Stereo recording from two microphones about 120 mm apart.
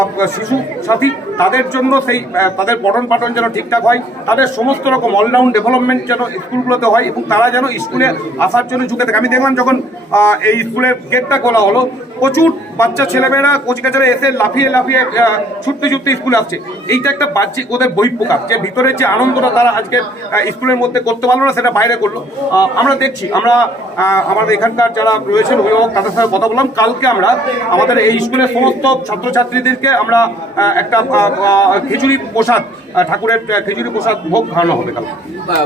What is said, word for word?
শিশু সাথী তাদের জন্য সেই তাদের পঠন পাঠন যেন ঠিকঠাক হয়, তাদের সমস্ত রকম অলরাউন্ড ডেভেলপমেন্ট যেন স্কুলগুলোতে হয় এবং তারা যেন স্কুলে আসার জন্য ঝুঁকে থাকে। আমি দেখলাম যখন এই স্কুলের গেটটা খোলা হলো প্রচুর বাচ্চা ছেলেমেয়েরা কচিকাচারা এসে লাফিয়ে লাফিয়ে ছুটতে ছুটতে স্কুলে আসছে। এইটা একটা বাহ্যিক ওদের বহিঃপ্রকাশ, যে ভিতরের যে আনন্দটা তারা আজকে স্কুলের মধ্যে করতে পারলো না সেটা বাইরে করলো। আমরা দেখছি, আমরা আমাদের এখানকার যারা রয়েছেন অভিভাবক তাদের সাথে কথা বললাম। কালকে আমরা আমাদের এই স্কুলের সমস্ত ছাত্রছাত্রীদেরকে আমরা একটা খিচুড়ি প্রসাদ ঠাকুরের খিচুড়ি প্রসাদ ভোগ খাওয়ানো হবে কালকে।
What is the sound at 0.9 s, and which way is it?
A man's voice, 25° left (ahead or behind).